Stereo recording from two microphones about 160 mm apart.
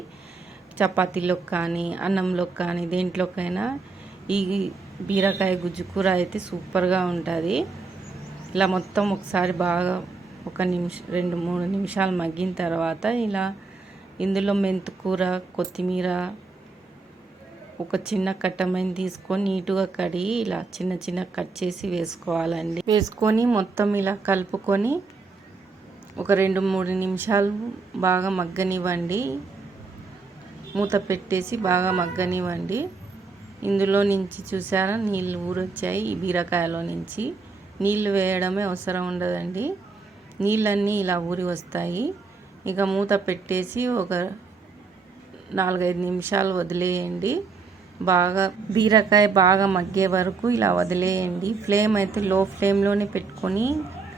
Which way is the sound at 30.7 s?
15° right (ahead or behind).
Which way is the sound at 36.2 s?
10° right (ahead or behind).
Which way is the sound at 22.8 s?
20° right (ahead or behind).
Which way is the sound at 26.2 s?
15° right (ahead or behind).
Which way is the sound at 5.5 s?
Centre (ahead or behind).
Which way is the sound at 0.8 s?
10° right (ahead or behind).